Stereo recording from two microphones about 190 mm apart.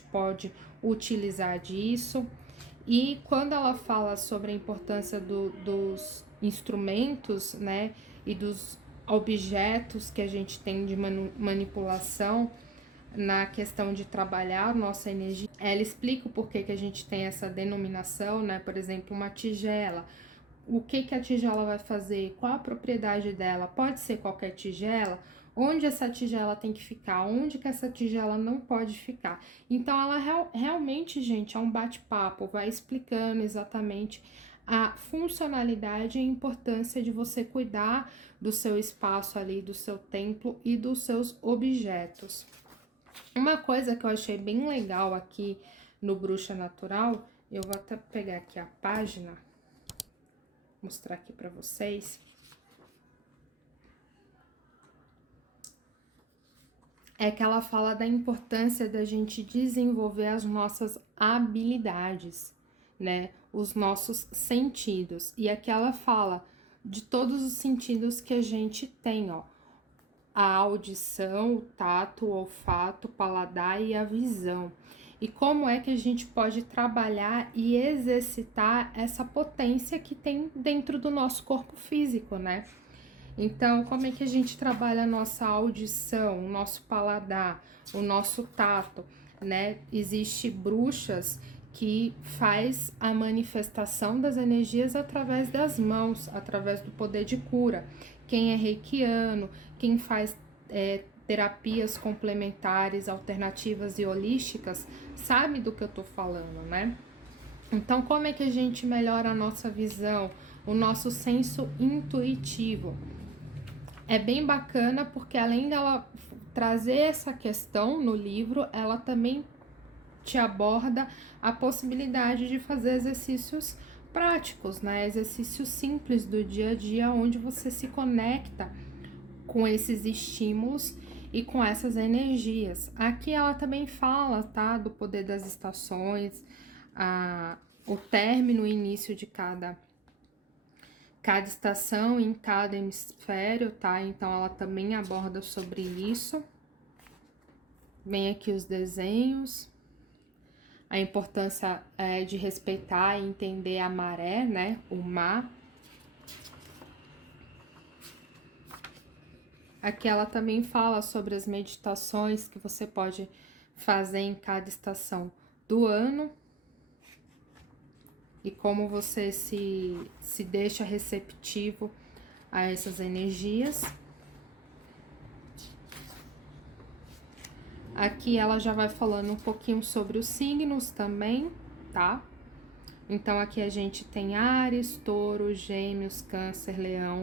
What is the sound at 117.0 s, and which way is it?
A woman's voice, 35° right (ahead or behind).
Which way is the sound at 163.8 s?
40° right (ahead or behind).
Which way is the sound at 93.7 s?
40° right (ahead or behind).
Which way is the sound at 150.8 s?
45° right (ahead or behind).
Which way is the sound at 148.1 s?
45° right (ahead or behind).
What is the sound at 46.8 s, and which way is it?
Speech, 40° right (ahead or behind).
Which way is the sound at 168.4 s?
45° right (ahead or behind).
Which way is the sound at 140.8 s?
45° right (ahead or behind).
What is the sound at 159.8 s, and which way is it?
A woman's voice, 45° right (ahead or behind).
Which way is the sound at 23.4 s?
40° right (ahead or behind).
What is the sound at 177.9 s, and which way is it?
A woman's voice, 40° right (ahead or behind).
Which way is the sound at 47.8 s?
45° right (ahead or behind).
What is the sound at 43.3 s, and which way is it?
A woman's voice, 40° right (ahead or behind).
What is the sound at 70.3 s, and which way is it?
A woman's voice, 35° right (ahead or behind).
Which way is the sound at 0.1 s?
40° right (ahead or behind).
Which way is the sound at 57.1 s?
40° right (ahead or behind).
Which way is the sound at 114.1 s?
40° right (ahead or behind).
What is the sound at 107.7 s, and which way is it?
Speech, 40° right (ahead or behind).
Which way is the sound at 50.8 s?
45° right (ahead or behind).